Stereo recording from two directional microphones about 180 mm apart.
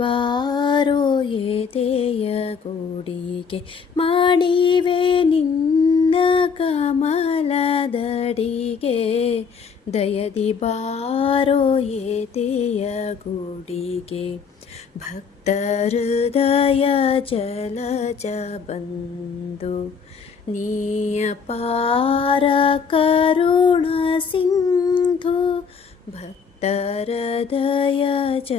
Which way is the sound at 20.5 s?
45° left (ahead or behind).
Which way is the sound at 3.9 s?
30° left (ahead or behind).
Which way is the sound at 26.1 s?
35° left (ahead or behind).